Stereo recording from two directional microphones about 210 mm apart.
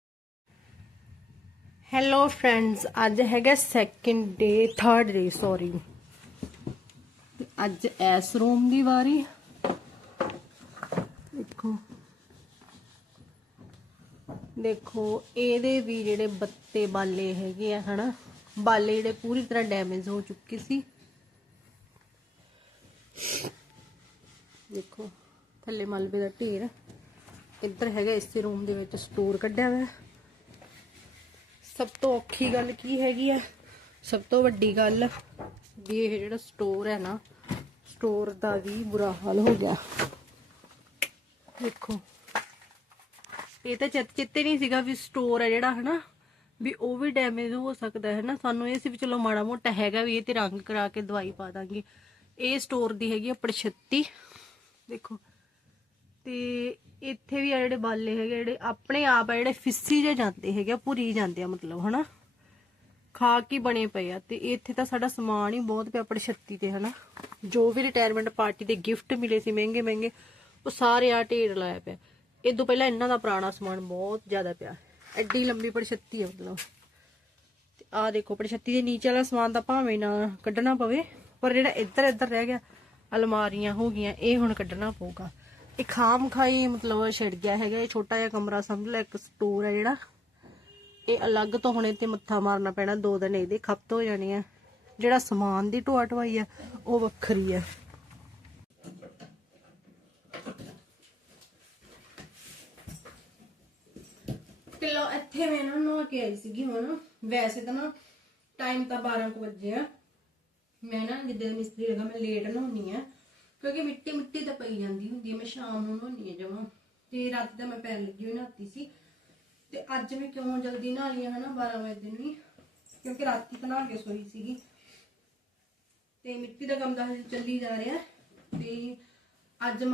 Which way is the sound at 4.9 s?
10° left (ahead or behind).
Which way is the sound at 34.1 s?
45° right (ahead or behind).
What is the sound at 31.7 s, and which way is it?
Speech, centre (ahead or behind).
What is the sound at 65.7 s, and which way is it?
Speech, 10° right (ahead or behind).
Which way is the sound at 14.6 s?
Centre (ahead or behind).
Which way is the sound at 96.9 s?
20° right (ahead or behind).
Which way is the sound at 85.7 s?
10° right (ahead or behind).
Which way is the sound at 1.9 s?
Centre (ahead or behind).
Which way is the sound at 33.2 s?
35° right (ahead or behind).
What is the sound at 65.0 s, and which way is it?
Speech, 5° left (ahead or behind).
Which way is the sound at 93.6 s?
Centre (ahead or behind).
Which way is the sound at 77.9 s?
5° right (ahead or behind).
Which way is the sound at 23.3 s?
40° right (ahead or behind).